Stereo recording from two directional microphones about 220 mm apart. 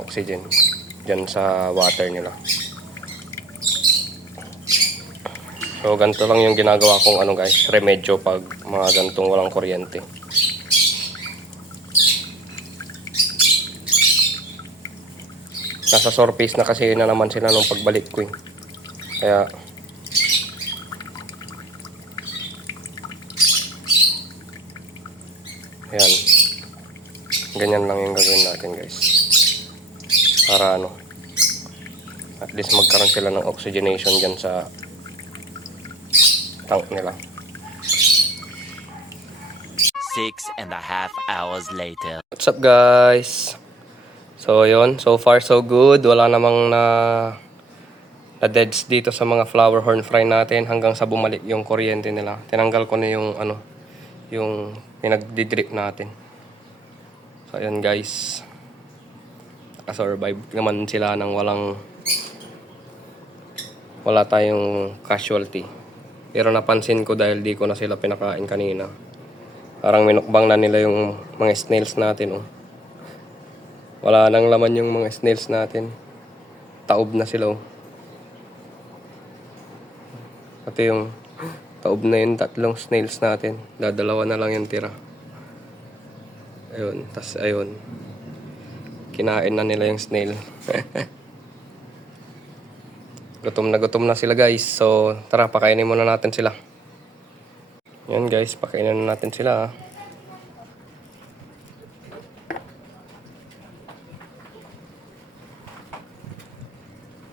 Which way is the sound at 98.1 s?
10° right (ahead or behind).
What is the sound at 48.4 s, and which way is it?
Speech, 5° right (ahead or behind).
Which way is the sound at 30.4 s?
Centre (ahead or behind).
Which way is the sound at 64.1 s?
20° right (ahead or behind).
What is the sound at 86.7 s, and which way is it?
Speech, 5° right (ahead or behind).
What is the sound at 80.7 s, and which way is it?
Speech, 5° right (ahead or behind).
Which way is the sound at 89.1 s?
Centre (ahead or behind).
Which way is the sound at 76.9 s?
5° right (ahead or behind).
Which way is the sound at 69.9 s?
5° right (ahead or behind).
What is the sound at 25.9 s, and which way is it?
Speech, centre (ahead or behind).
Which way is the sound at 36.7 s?
5° right (ahead or behind).